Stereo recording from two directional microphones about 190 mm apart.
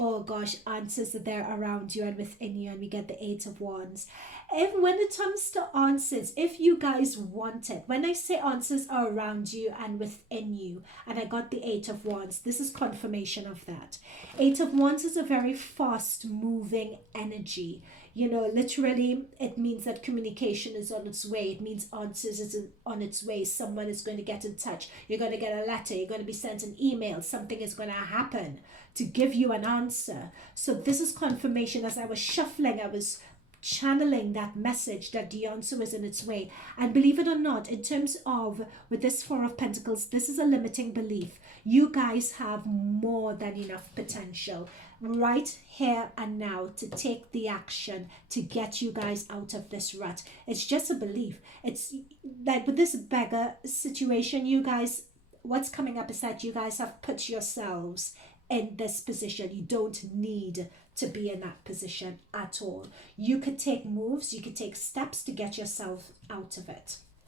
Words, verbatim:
oh gosh, answers are there around you and within you, and we get the Eight of Wands. If when it comes to answers, if you guys want it, when I say answers are around you and within you, and I got the Eight of Wands, this is confirmation of that. Eight of Wands is a very fast moving energy. You know, literally, it means that communication is on its way. It means answers is on its way. Someone is going to get in touch. You're going to get a letter. You're going to be sent an email. Something is going to happen to give you an answer. So this is confirmation. As I was shuffling, I was channeling that message that the answer was in its way. And believe it or not, in terms of, with this Four of Pentacles, this is a limiting belief. You guys have more than enough potential right here and now to take the action to get you guys out of this rut. It's just a belief. It's like with this beggar situation, you guys, what's coming up is that you guys have put yourselves in this position. You don't need to be in that position at all. You could take moves, you could take steps to get yourself out of it.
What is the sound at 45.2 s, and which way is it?
A woman's voice, 35° right (ahead or behind).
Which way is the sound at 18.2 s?
40° right (ahead or behind).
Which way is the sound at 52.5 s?
35° right (ahead or behind).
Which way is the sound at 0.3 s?
40° right (ahead or behind).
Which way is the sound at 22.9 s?
40° right (ahead or behind).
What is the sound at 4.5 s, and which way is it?
A woman's voice, 35° right (ahead or behind).